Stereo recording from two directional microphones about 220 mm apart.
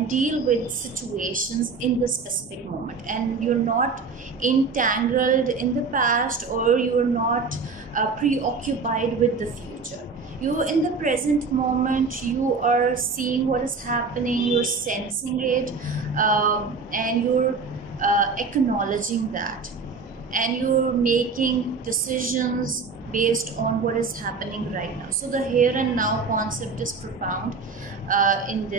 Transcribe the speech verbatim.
deal with situations in the specific moment, and you're not entangled in the past, or you're not uh, preoccupied with the future. You in the present moment, you are seeing what is happening, you're sensing it, um, and you're uh, acknowledging that, and you're making decisions based on what is happening right now. So the here and now concept is profound uh, in this.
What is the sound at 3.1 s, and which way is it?
A woman's voice, 35° right (ahead or behind).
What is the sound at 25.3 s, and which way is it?
A woman's voice, 35° right (ahead or behind).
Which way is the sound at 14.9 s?
35° right (ahead or behind).